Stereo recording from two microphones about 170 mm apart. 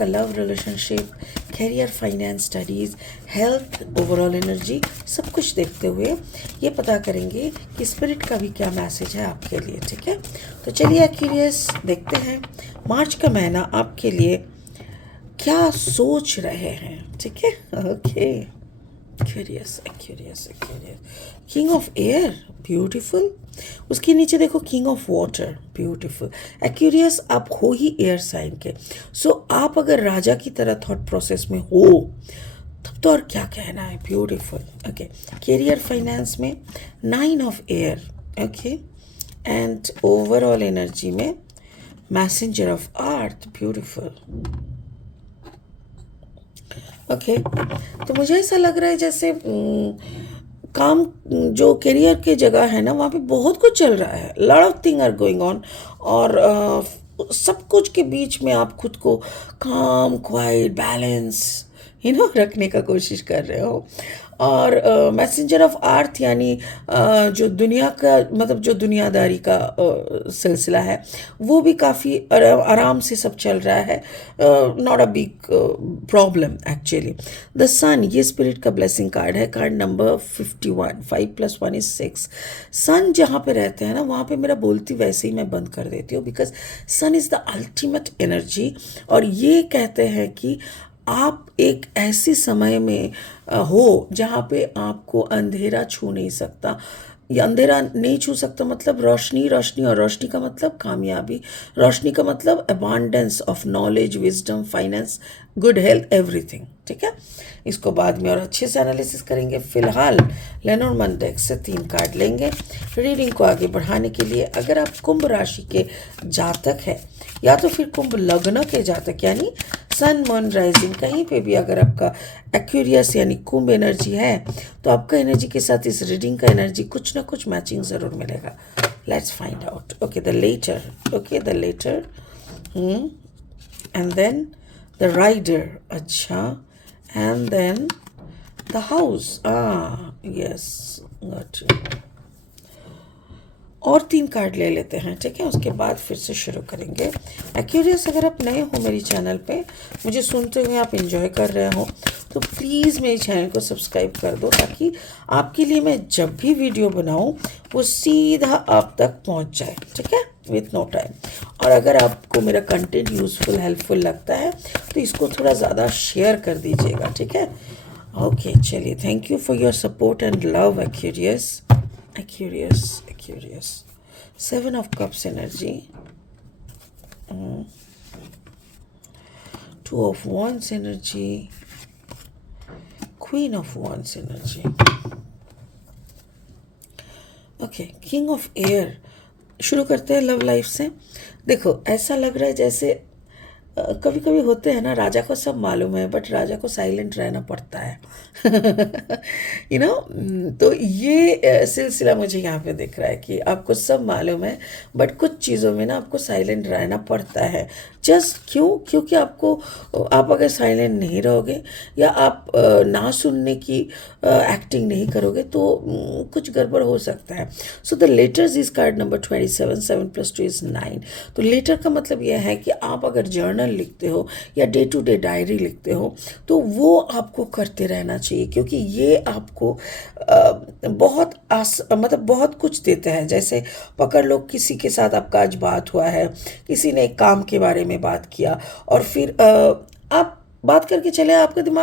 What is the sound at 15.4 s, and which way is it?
Speech, 50° left (ahead or behind).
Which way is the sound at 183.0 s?
55° left (ahead or behind).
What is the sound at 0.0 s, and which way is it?
Speech, 50° left (ahead or behind).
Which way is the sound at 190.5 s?
45° left (ahead or behind).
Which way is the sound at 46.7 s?
40° left (ahead or behind).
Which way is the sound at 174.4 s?
50° left (ahead or behind).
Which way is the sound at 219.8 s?
50° left (ahead or behind).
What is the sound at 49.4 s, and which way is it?
Speech, 30° left (ahead or behind).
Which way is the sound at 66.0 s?
45° left (ahead or behind).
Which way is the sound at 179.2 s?
55° left (ahead or behind).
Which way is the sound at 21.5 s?
50° left (ahead or behind).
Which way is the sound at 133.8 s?
50° left (ahead or behind).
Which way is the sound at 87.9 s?
50° left (ahead or behind).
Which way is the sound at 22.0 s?
50° left (ahead or behind).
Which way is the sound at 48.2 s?
55° left (ahead or behind).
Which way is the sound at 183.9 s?
55° left (ahead or behind).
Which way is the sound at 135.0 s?
50° left (ahead or behind).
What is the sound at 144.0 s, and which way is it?
Speech, 45° left (ahead or behind).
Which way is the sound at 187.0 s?
40° left (ahead or behind).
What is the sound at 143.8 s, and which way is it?
A woman's voice, 30° left (ahead or behind).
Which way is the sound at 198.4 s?
50° left (ahead or behind).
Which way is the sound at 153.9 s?
50° left (ahead or behind).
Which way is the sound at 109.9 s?
55° left (ahead or behind).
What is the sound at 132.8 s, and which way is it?
Speech, 50° left (ahead or behind).